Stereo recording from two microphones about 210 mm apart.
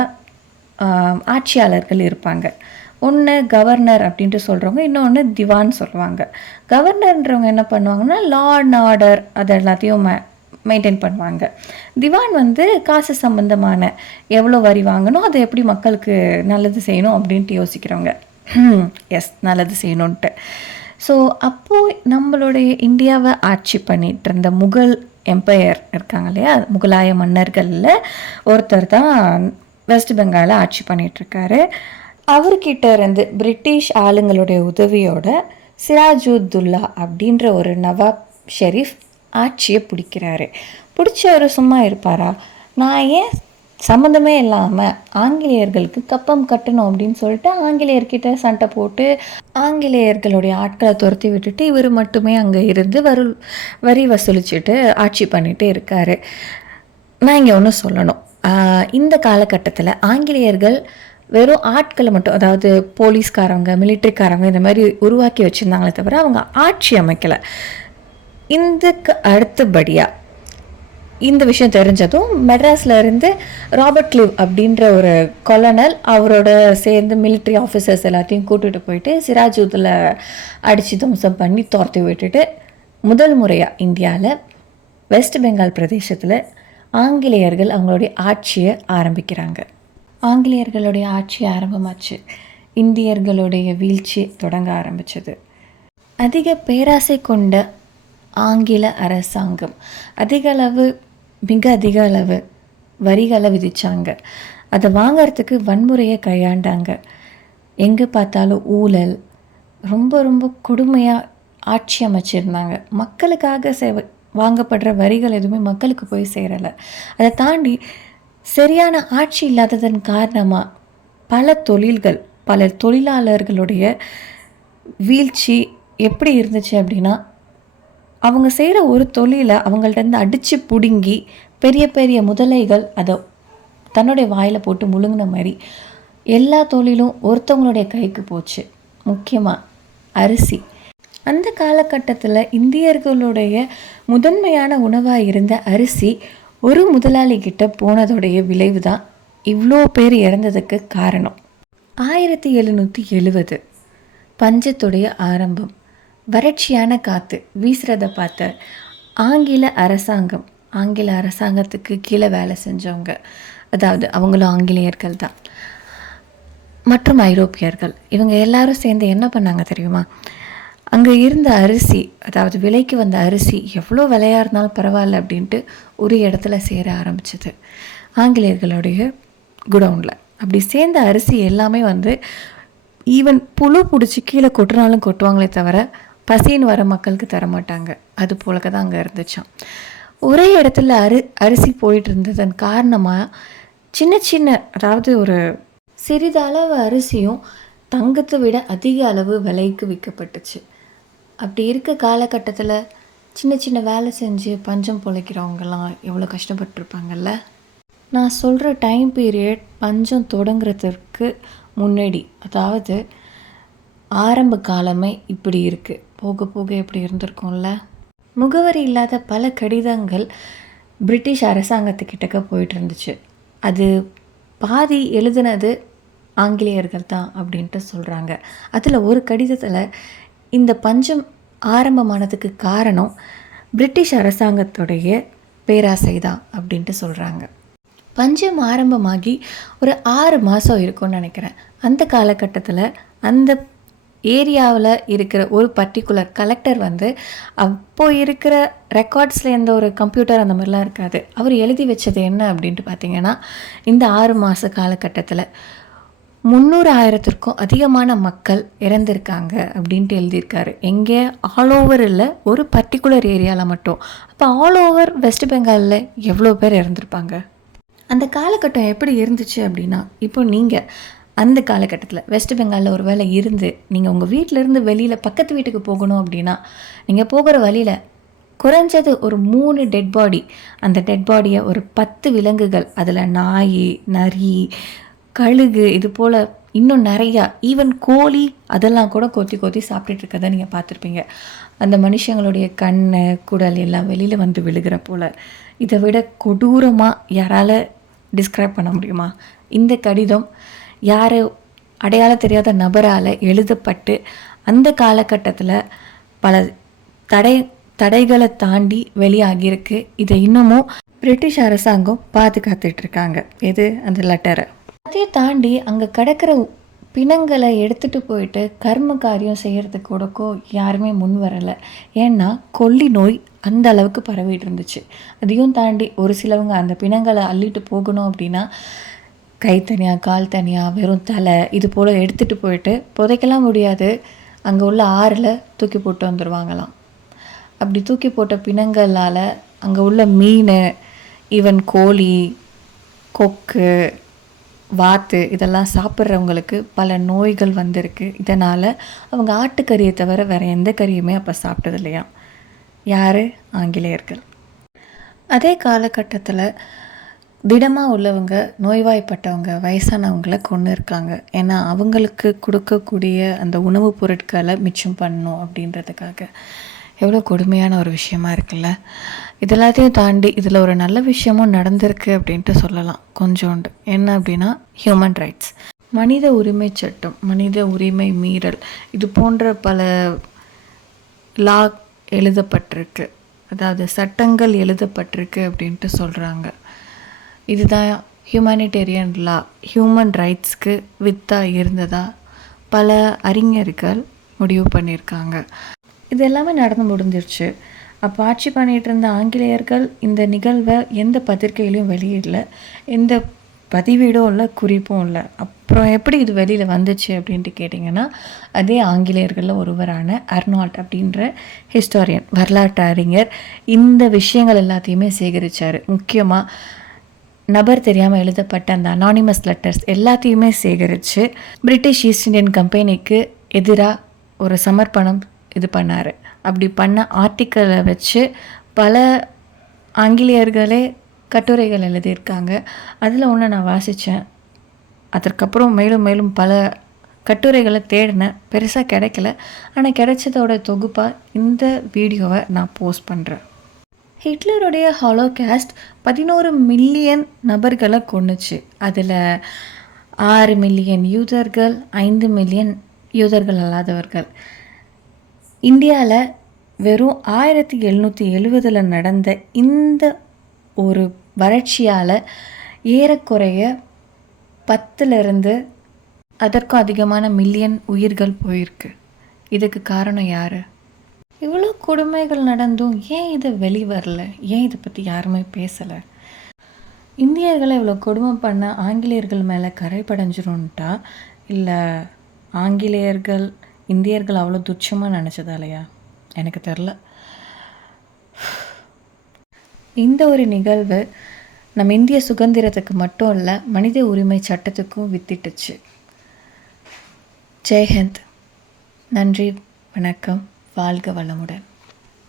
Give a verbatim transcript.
ஆட்சியாளர்கள் இருப்பாங்க. ஒன்று கவர்னர் அப்படின்ட்டு சொல்கிறவங்க, இன்னொன்று திவான் சொல்லுவாங்க. கவர்னர்ன்றவங்க என்ன பண்ணுவாங்கன்னா லா அண்ட் ஆர்டர் அது எல்லாத்தையும் மெ மெயின்டைன் பண்ணுவாங்க. திவான் வந்து காசு சம்பந்தமான எவ்வளோ வரி வாங்கணும், அதை எப்படி மக்களுக்கு நல்லது செய்யணும் அப்படின்ட்டு யோசிக்கிறவங்க. எஸ் நல்லது செய்யணுன்ட்டு. ஸோ அப்போது நம்மளுடைய இந்தியாவை ஆட்சி பண்ணிகிட்டு இருந்த முகல் எம்பையர் இருக்காங்க இல்லையா, முகலாய மன்னர்களில் ஒருத்தர் தான் வெஸ்ட் பெங்காலை ஆட்சி பண்ணிகிட்ருக்காரு. அவர்கிட்ட இருந்து பிரிட்டிஷ் ஆளுங்களுடைய உதவியோட சிராஜுத்துல்லா அப்படின்ற ஒரு நவாப் ஷெரீஃப் ஆட்சியை பிடிக்கிறாரு. பிடிச்சவர் சும்மா இருப்பாரா? நான் ஏன் சம்மந்தமே இல்லாமல் ஆங்கிலேயர்களுக்கு கப்பம் கட்டணும் அப்படின்னு சொல்லிட்டு ஆங்கிலேயர்கிட்ட சண்டை போட்டு ஆங்கிலேயர்களுடைய ஆட்களை துரத்தி விட்டுட்டு இவர் மட்டுமே அங்கே இருந்து வரு வரி வசூலிச்சுட்டு ஆட்சி பண்ணிகிட்டே இருக்கார். நான் இங்கே ஒன்று சொல்லணும். இந்த காலகட்டத்தில் ஆங்கிலேயர்கள் வெறும் ஆட்களை மட்டும், அதாவது போலீஸ்காரங்க மிலிட்ரிக்காரங்க இந்த மாதிரி உருவாக்கி வச்சுருந்தாங்களே தவிர அவங்க ஆட்சி அமைக்கலை. இதுக்கு அடுத்தபடியாக இந்த விஷயம் தெரிஞ்சதும் மெட்ராஸில் இருந்து ராபர்ட் கிளிவ் அப்படின்ற ஒரு கொலனல் அவரோட சேர்ந்து மிலிட்ரி ஆஃபீஸர்ஸ் எல்லாத்தையும் கூட்டிகிட்டு போயிட்டு சிராஜுத்தில் அடித்து துவம்சம் பண்ணி துரத்தி விட்டுட்டு முதல் முறையாக இந்தியாவில் வெஸ்ட் பெங்கால் பிரதேசத்தில் ஆங்கிலேயர்கள் அவங்களுடைய ஆட்சியை ஆரம்பிக்கிறாங்க. ஆங்கிலேயர்களுடைய ஆட்சி ஆரம்பமாச்சு. இந்தியர்களுடைய வீழ்ச்சி தொடங்க ஆரம்பித்தது. அதிக பேராசை கொண்ட ஆங்கில அரசாங்கம் அதிக அளவு மிக அதிக அளவு வரிகளை விதித்தாங்க. அதை வாங்கிறதுக்கு வன்முறையை கையாண்டாங்க. எங்கே பார்த்தாலும் ஊழல், ரொம்ப ரொம்ப கொடுமையாக ஆட்சி அமைச்சிருந்தாங்க. மக்களுக்காக சேவை வாங்கப்படுற வரிகள் எதுவுமே மக்களுக்கு போய் சேரலை. அதை தாண்டி சரியான ஆட்சி இல்லாததன் காரணமாக பல தொழில்கள் பல தொழிலாளர்களுடைய வீழ்ச்சி எப்படி இருந்துச்சு அப்படின்னா, அவங்க செய்கிற ஒரு தொழிலை அவங்கள்ட்ட அடித்து பிடுங்கி பெரிய பெரிய முதலைகள் அதை தன்னுடைய வாயில் போட்டு முழுங்கின மாதிரி எல்லா தொழிலும் ஒருத்தவங்களுடைய கைக்கு போச்சு. முக்கியமாக அரிசி. அந்த காலகட்டத்தில் இந்தியர்களுடைய முதன்மையான உணவாக இருந்த அரிசி ஒரு முதலாளிகிட்ட போனதோடைய விளைவு தான் இவ்வளோ பேர் இறந்ததுக்கு காரணம். ஆயிரத்தி எழுநூற்றி எழுபது பஞ்சத்துடைய ஆரம்பம். வறட்சியான காற்று வீசுறதை பார்த்த ஆங்கில அரசாங்கம், ஆங்கில அரசாங்கத்துக்கு கீழே வேலை செஞ்சவங்க, அதாவது அவங்களும் ஆங்கிலேயர்கள் தான் மற்றும் ஐரோப்பியர்கள், இவங்க எல்லாரும் சேர்ந்து என்ன பண்ணாங்க தெரியுமா? அங்கே இருந்த அரிசி, அதாவது விலைக்கு வந்த அரிசி எவ்வளோ விலையாக இருந்தாலும் பரவாயில்ல அப்படின்ட்டு ஒரு இடத்துல சேர ஆரம்பிச்சிது ஆங்கிலேயர்களுடைய குடவுனில். அப்படி சேர்ந்த அரிசி எல்லாமே வந்து ஈவன் புழு பிடிச்சி கீழே கொட்டுனாலும் கொட்டுவாங்களே தவிர பசின்னு வர மக்களுக்கு தரமாட்டாங்க. அது போலக்க தான் அங்கே இருந்துச்சான். ஒரே இடத்துல அரி அரிசி போயிட்டு இருந்ததன் காரணமாக சின்ன சின்ன, அதாவது ஒரு சிறிதளவு அரிசியும் தங்கத்தை விட அதிக அளவு விலைக்கு விற்கப்பட்டுச்சு. அப்படி இருக்க காலகட்டத்தில் சின்ன சின்ன வேலை செஞ்சு பஞ்சம் பொழைக்கிறவங்கெல்லாம் எவ்வளோ கஷ்டப்பட்டுருப்பாங்கல்ல. நான் சொல்கிற டைம் பீரியட் பஞ்சம் தொடங்குறதுக்கு முன்னாடி, அதாவது ஆரம்ப காலமே இப்படி இருக்குது. போக போக எப்படி இருந்திருக்கும்ல. முகவரி இல்லாத பல கடிதங்கள் பிரிட்டிஷ் அரசாங்கத்துக்கிட்டக்க போயிட்டு இருந்துச்சு. அது பாதி எழுதுனது ஆங்கிலேயர்கள் தான் அப்படின்ட்டு சொல்கிறாங்க. அதில் ஒரு கடிதத்தில் இந்த பஞ்சம் ஆரம்பமானதுக்கு காரணம் பிரிட்டிஷ் அரசாங்கத்துடைய பேராசை தான் அப்படின்ட்டு சொல்கிறாங்க. பஞ்சம் ஆரம்பமாகி ஒரு ஆறு மாதம் இருக்கும்னு நினைக்கிறேன். அந்த காலகட்டத்தில் அந்த ஏரியாவில் இருக்கிற ஒரு பர்டிகுலர் கலெக்டர் வந்து, அப்போது இருக்கிற ரெக்கார்ட்ஸில் எந்த ஒரு கம்ப்யூட்டர் அந்த மாதிரிலாம் இருக்காது, அவர் எழுதி வச்சது என்ன அப்படின்ட்டு பார்த்திங்கன்னா, இந்த ஆறு மாத காலகட்டத்தில் முந்நூறு ஆயிரத்திற்கும் அதிகமான மக்கள் இறந்துருக்காங்க அப்படின்ட்டு எழுதியிருக்காரு. எங்கே? ஆல் ஓவர் இல்லை, ஒரு பர்டிகுலர் ஏரியாவில் மட்டும். அப்போ ஆல் ஓவர் வெஸ்ட் பெங்காலில் எவ்வளோ பேர் இறந்துருப்பாங்க? அந்த காலகட்டம் எப்படி இருந்துச்சு அப்படின்னா, இப்போ நீங்கள் அந்த காலகட்டத்தில் வெஸ்ட் பெங்காலில் ஒரு வேளை இருந்து நீங்கள் உங்கள் வீட்டிலேருந்து வெளியில் பக்கத்து வீட்டுக்கு போகணும் அப்படின்னா நீங்கள் போகிற வழியில் குறைஞ்சது ஒரு மூணு டெட் பாடி, அந்த டெட் பாடியை ஒரு பத்து விலங்குகள், அதில் நாய், நரி, கழுகு, இது போல் இன்னும் நிறையா, ஈவன் கோழி அதெல்லாம் கூட கொத்தி கொத்தி சாப்பிட்டுட்டு இருக்கதை நீங்கள் பார்த்துருப்பீங்க. அந்த மனுஷங்களுடைய கண், குடல் எல்லாம் வெளியில் வந்து விழுகிற போல். இதை விட கொடூரமாக யாரால் டிஸ்கிரைப் பண்ண முடியுமா? இந்த கடிதம் யார் அடையாளம் தெரியாத நபரால் எழுதப்பட்டு அந்த காலகட்டத்தில் பல தடை தடைகளை தாண்டி வெளியாகியிருக்கு. இதை இன்னமும் பிரிட்டிஷ் அரசாங்கம் பாதுகாத்துட்ருக்காங்க. இது அந்த லெட்டரை. அதை தாண்டி அங்கே கிடக்கிற பிணங்களை எடுத்துகிட்டு போயிட்டு கர்ம காரியம் செய்கிறதுக்கு கூடக்கோ யாருமே முன் வரலை. ஏன்னா கொல்லி நோய் அந்த அளவுக்கு பரவிட்டு இருந்துச்சு. அதையும் தாண்டி ஒரு சிலவங்க அந்த பிணங்களை அள்ளிட்டு போகணும் அப்படின்னா கை தனியாக, கால் தனியாக, வெறும் தலை இது போல் எடுத்துகிட்டு போயிட்டு புதைக்கலாம் முடியாது, அங்கே உள்ள ஆறில் தூக்கி போட்டு வந்துடுவாங்களாம். அப்படி தூக்கி போட்ட பிணங்களால் அங்கே உள்ள மீன், ஈவன் கோழி, கொக்கு, வாத்து இதெல்லாம் சாப்பிட்றவங்களுக்கு பல நோய்கள் வந்திருக்கு. இதனால் அவங்க ஆட்டுக்கறியை தவிர வேறு எந்த கறியுமே அப்போ சாப்பிட்டது இல்லையா? யார்? ஆங்கிலேயர்கள். அதே காலகட்டத்தில் திடமாக உள்ளவங்க, நோய்வாய்ப்பட்டவங்க, வயசானவங்களை கொண்டு இருக்காங்க. ஏன்னா அவங்களுக்கு கொடுக்கக்கூடிய அந்த உணவுப் பொருட்களை மிச்சம் பண்ணணும் அப்படின்றதுக்காக. எவ்வளோ கொடுமையான ஒரு விஷயமா இருக்குல்ல. இதெல்லாத்தையும் தாண்டி இதில் ஒரு நல்ல விஷயமும் நடந்திருக்கு அப்படின்ட்டு சொல்லலாம் கொஞ்சோண்டு. என்ன அப்படின்னா ஹியூமன் ரைட்ஸ், மனித உரிமை சட்டம், மனித உரிமை மீறல், இது போன்ற பல லா எழுதப்பட்டிருக்கு, அதாவது சட்டங்கள் எழுதப்பட்டிருக்கு அப்படின்ட்டு சொல்கிறாங்க. இதுதான் ஹியூமனிடேரியன் லா. ஹியூமன் ரைட்ஸ்க்கு வித்தாக இருந்ததா பல அறிஞர்கள் முடிவு பண்ணியிருக்காங்க. இது எல்லாமே நடந்து முடிஞ்சிருச்சு. அப்போ ஆட்சி பண்ணிகிட்டு இருந்த ஆங்கிலேயர்கள் இந்த நிகழ்வை எந்த பத்திரிகையிலையும் வெளியிடல, எந்த பதிவீடும் இல்லை, குறிப்பும் இல்லை. அப்புறம் எப்படி இது வெளியில் வந்துச்சு அப்படின்ட்டு கேட்டிங்கன்னா, அதே ஆங்கிலேயர்களில் ஒருவரான அர்னால்ட் அப்படின்ற ஹிஸ்டாரியன், வரலாற்று அறிஞர் இந்த விஷயங்கள் எல்லாத்தையுமே சேகரித்தார். முக்கியமாக நபர் தெரியாமல் எழுதப்பட்ட அந்த அனானிமஸ் லெட்டர்ஸ் எல்லாத்தையுமே சேகரித்து பிரிட்டிஷ் ஈஸ்ட் இந்தியன் கம்பெனிக்கு எதிராக ஒரு சமர்ப்பணம் இது பண்ணார். அப்படி பண்ண ஆர்டிக்கலை வச்சு பல ஆங்கிலேயர்களே கட்டுரைகள் எழுதியிருக்காங்க. அதில் ஒன்று நான் வாசித்தேன். அதற்கப்புறம் மேலும் மேலும் பல கட்டுரைகளை தேடினேன், பெருசாக கிடைக்கல. ஆனால் கிடைச்சதோட தொகுப்பாக இந்த வீடியோவை நான் போஸ்ட் பண்ணுறேன். ஹிட்லருடைய ஹாலோகாஸ்ட் பதினோரு மில்லியன் நபர்களை கொன்னுச்சு. அதில் ஆறு மில்லியன் யூதர்கள், ஐந்து மில்லியன் யூதர்கள் அல்லாதவர்கள். இந்தியாவில் வெறும் ஆயிரத்தி எழுநூற்றி எழுவதில் நடந்த இந்த ஒரு வறட்சியால் ஏறக்குறைய பத்துலேருந்து அதற்கும் அதிகமான மில்லியன் உயிர்கள் போயிருக்கு. இதுக்கு காரணம் யார்? இவ்வளோ கொடுமைகள் நடந்தும் ஏன் இதை வெளிவரல? ஏன் இதை பற்றி யாருமே பேசலை? இந்தியர்களை இவ்வளோ கொடுமை பண்ண ஆங்கிலேயர்கள் மேலே கரை படைஞ்சிரும்ட்டா, இல்லை ஆங்கிலேயர்கள் இந்தியர்கள் அவ்வளோ துச்சமாக நினச்சதா இல்லையா? எனக்கு தெரில. இந்த ஒரு நிகழ்வு நம்ம இந்திய சுதந்திரத்துக்கு மட்டும் இல்லை, மனித உரிமை சட்டத்துக்கும் வித்திட்டுச்சு. ஜெய்ஹிந்த். நன்றி, வணக்கம், வாழ்க வளமுடன்.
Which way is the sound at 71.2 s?
45° right (ahead or behind).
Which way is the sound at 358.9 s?
35° right (ahead or behind).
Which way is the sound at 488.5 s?
30° right (ahead or behind).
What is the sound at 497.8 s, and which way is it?
A woman's voice, 40° right (ahead or behind).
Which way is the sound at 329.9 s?
30° right (ahead or behind).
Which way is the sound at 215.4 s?
30° right (ahead or behind).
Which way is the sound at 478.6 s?
35° right (ahead or behind).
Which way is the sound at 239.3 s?
45° right (ahead or behind).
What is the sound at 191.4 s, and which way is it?
Speech, 50° right (ahead or behind).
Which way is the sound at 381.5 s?
55° right (ahead or behind).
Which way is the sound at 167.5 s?
50° right (ahead or behind).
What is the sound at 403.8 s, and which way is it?
Speech, 50° right (ahead or behind).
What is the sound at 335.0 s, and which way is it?
Speech, 35° right (ahead or behind).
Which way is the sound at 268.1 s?
30° right (ahead or behind).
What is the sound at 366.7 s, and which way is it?
Speech, 60° right (ahead or behind).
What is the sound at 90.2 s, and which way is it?
Speech, 25° right (ahead or behind).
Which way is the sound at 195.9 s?
35° right (ahead or behind).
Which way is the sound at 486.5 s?
40° right (ahead or behind).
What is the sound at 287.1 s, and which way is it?
Speech, 45° right (ahead or behind).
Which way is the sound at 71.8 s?
40° right (ahead or behind).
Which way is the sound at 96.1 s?
35° right (ahead or behind).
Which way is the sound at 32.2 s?
30° right (ahead or behind).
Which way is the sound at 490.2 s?
45° right (ahead or behind).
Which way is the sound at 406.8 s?
40° right (ahead or behind).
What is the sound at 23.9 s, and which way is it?
A woman's voice, 55° right (ahead or behind).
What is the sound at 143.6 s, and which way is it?
A woman's voice, 35° right (ahead or behind).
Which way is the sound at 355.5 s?
40° right (ahead or behind).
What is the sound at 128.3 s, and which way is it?
Speech, 45° right (ahead or behind).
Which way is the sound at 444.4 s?
35° right (ahead or behind).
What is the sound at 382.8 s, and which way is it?
Speech, 55° right (ahead or behind).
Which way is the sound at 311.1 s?
40° right (ahead or behind).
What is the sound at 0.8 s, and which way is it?
Speech, 45° right (ahead or behind).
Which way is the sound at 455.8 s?
40° right (ahead or behind).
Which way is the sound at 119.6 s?
35° right (ahead or behind).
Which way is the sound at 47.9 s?
30° right (ahead or behind).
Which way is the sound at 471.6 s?
35° right (ahead or behind).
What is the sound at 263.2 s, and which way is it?
Speech, 45° right (ahead or behind).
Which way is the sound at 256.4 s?
60° right (ahead or behind).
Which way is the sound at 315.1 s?
30° right (ahead or behind).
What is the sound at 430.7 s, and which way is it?
Speech, 45° right (ahead or behind).